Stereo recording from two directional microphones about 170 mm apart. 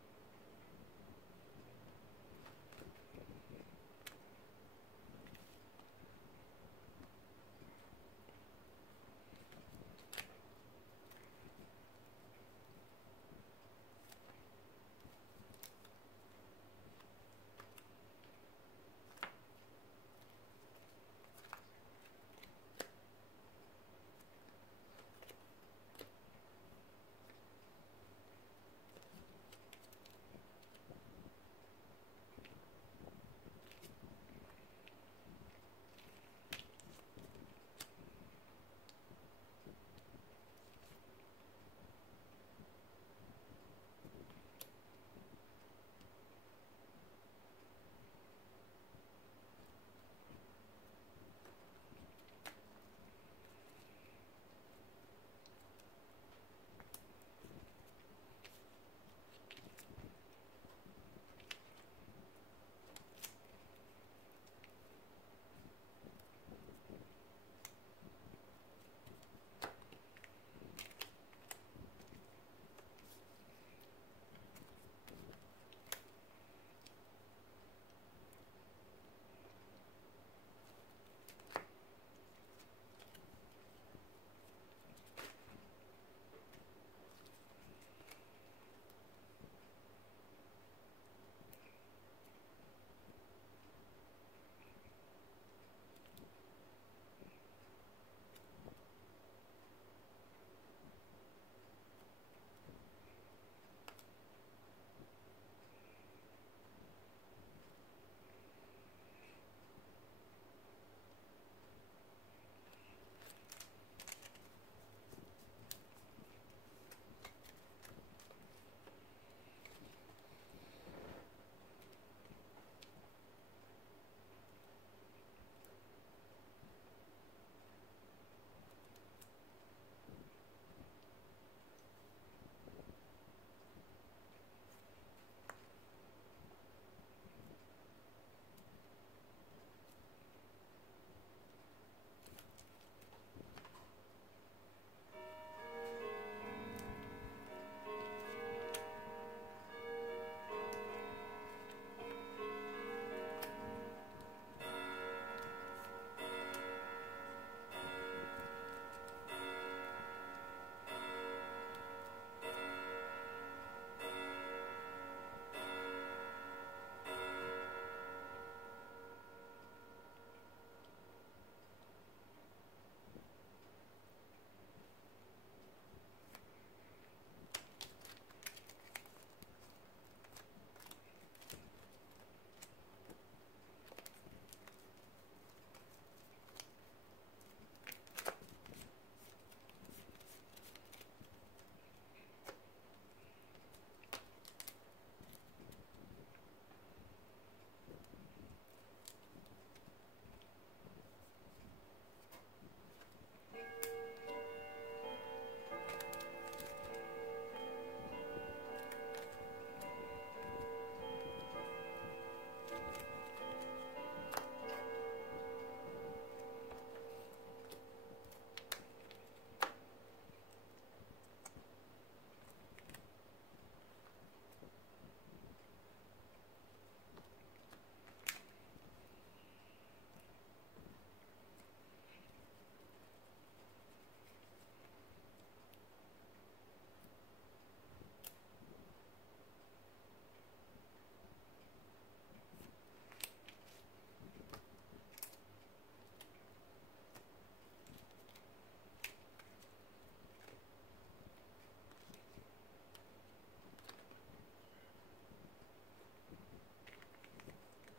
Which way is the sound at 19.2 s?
20° left (ahead or behind).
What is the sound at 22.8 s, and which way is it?
Finger snapping, 30° left (ahead or behind).